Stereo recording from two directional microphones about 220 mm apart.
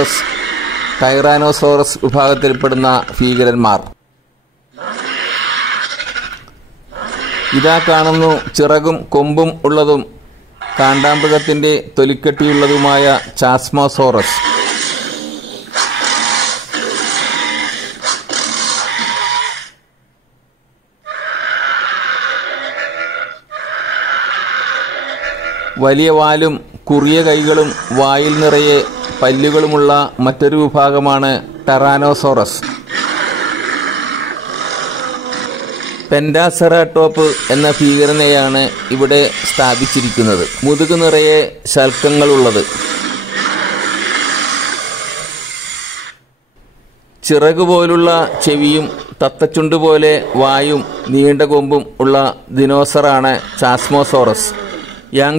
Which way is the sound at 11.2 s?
15° right (ahead or behind).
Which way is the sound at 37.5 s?
15° right (ahead or behind).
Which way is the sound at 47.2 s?
10° right (ahead or behind).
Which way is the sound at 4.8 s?
60° right (ahead or behind).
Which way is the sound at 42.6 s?
55° right (ahead or behind).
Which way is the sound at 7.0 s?
60° right (ahead or behind).